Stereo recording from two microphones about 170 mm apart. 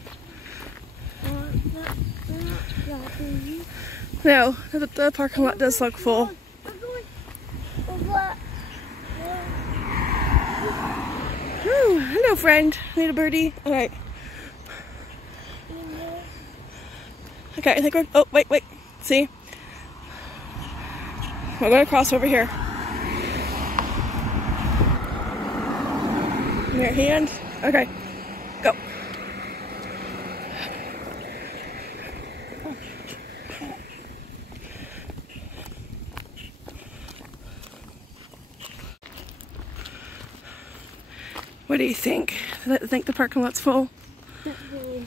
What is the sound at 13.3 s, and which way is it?
Speech, centre (ahead or behind).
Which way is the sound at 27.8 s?
60° right (ahead or behind).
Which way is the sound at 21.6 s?
15° right (ahead or behind).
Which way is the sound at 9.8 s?
65° right (ahead or behind).